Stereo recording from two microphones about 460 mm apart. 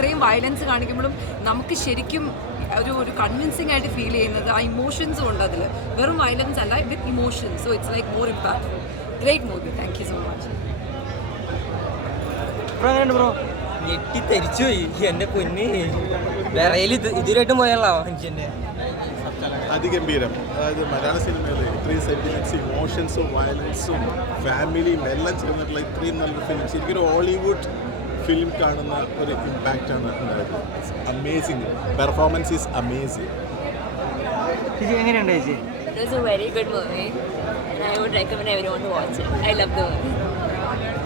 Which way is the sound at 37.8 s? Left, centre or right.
Left.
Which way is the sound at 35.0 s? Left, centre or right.
Right.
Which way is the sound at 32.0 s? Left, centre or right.
Centre.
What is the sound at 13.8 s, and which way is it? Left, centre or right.
Speech, left.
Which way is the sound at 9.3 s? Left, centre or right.
Centre.